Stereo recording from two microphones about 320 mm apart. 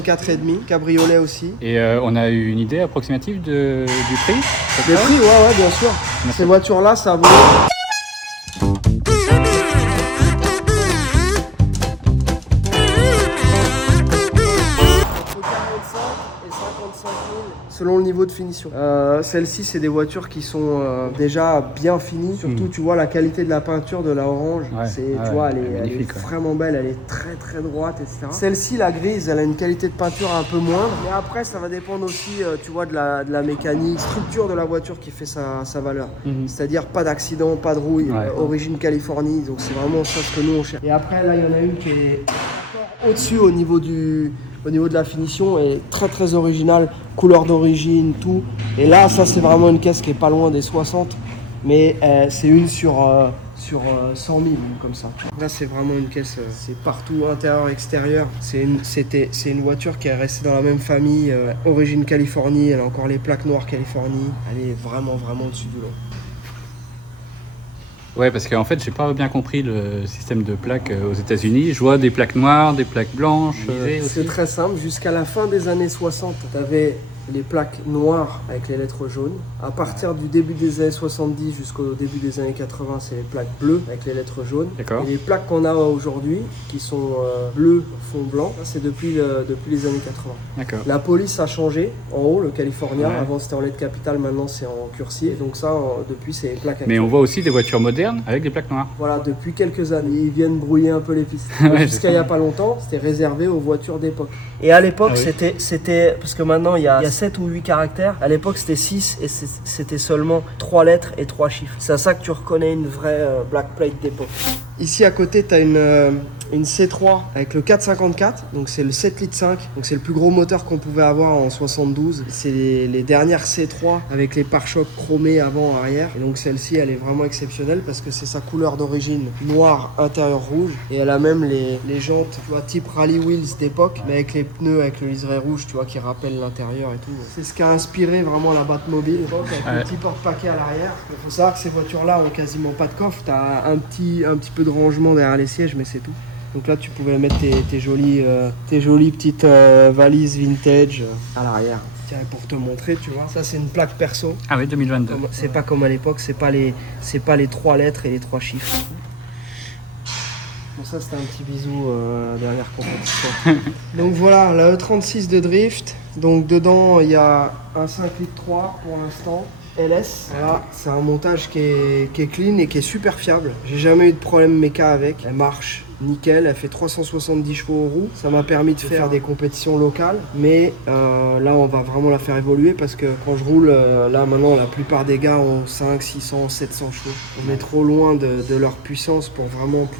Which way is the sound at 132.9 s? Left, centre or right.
Right.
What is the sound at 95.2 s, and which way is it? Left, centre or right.
A man's voice, centre.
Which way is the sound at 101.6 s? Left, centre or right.
Centre.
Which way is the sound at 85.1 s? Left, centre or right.
Centre.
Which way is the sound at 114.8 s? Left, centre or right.
Right.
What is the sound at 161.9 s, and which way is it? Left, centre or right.
Speech, right.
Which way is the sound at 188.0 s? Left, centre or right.
Right.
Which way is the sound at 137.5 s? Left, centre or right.
Right.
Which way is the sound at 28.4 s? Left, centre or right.
Centre.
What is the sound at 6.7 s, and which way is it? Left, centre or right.
A man's voice, centre.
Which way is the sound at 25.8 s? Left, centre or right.
Centre.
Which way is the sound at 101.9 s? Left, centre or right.
Centre.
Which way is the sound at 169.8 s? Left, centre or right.
Centre.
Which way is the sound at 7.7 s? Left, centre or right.
Centre.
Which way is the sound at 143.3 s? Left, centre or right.
Right.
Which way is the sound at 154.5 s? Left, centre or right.
Centre.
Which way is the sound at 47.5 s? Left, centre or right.
Centre.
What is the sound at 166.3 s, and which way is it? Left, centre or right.
Speech, right.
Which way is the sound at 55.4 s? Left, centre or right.
Right.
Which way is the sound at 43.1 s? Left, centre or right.
Left.